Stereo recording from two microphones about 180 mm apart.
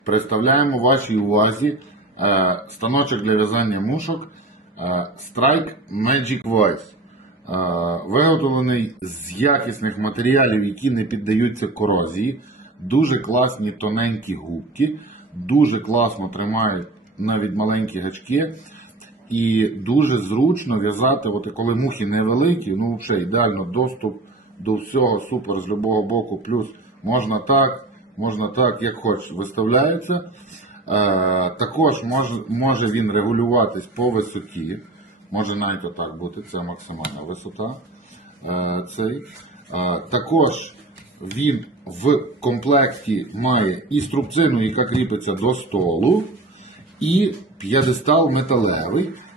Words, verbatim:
Представляємо вашій увазі е, станочок для в'язання мушок е, Strike Magic Voice. Е, виготовлений з якісних матеріалів, які не піддаються корозії. Дуже класні тоненькі губки, дуже класно тримають навіть маленькі гачки. І дуже зручно в'язати, от коли мухи невеликі, ну взагалі ідеально доступ до всього супер з любого боку. Плюс можна так, можна так, як хочеш, виставляється. Е, також може, може він регулюватись по висоті. Може навіть отак бути, це максимальна висота. Е, цей. Е, також він в комплекті має і струбцину, яка кріпиться до столу, і п'єдестал металевий,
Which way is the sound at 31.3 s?
45° left (ahead or behind).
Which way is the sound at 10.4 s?
45° left (ahead or behind).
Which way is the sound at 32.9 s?
45° left (ahead or behind).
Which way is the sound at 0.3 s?
45° left (ahead or behind).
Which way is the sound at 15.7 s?
40° left (ahead or behind).